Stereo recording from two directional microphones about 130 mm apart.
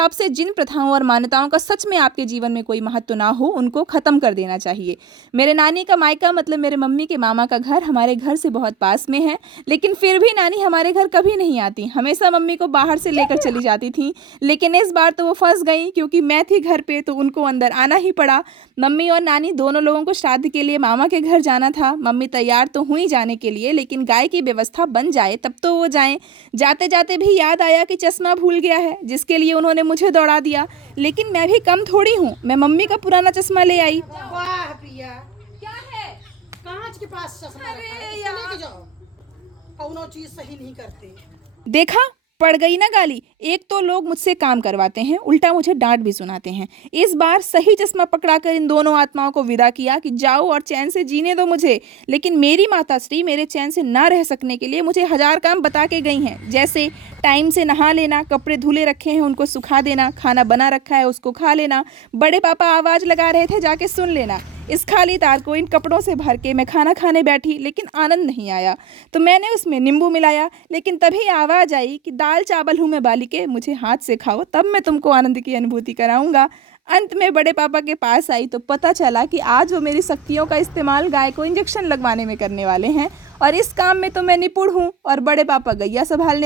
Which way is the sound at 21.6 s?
40° right (ahead or behind).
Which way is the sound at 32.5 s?
40° right (ahead or behind).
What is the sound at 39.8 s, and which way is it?
A woman's voice, centre (ahead or behind).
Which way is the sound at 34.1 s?
Centre (ahead or behind).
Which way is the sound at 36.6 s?
Centre (ahead or behind).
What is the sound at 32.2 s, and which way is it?
Speech, 30° right (ahead or behind).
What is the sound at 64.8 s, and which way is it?
A woman's voice, 50° right (ahead or behind).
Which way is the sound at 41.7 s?
50° right (ahead or behind).